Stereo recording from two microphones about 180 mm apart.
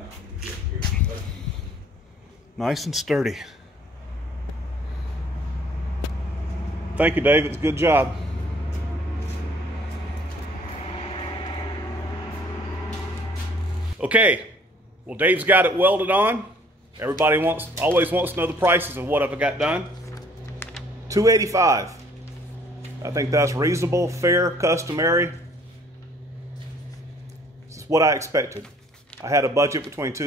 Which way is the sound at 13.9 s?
10° right (ahead or behind).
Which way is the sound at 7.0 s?
10° right (ahead or behind).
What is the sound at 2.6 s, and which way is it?
Speech, centre (ahead or behind).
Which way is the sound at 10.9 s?
30° left (ahead or behind).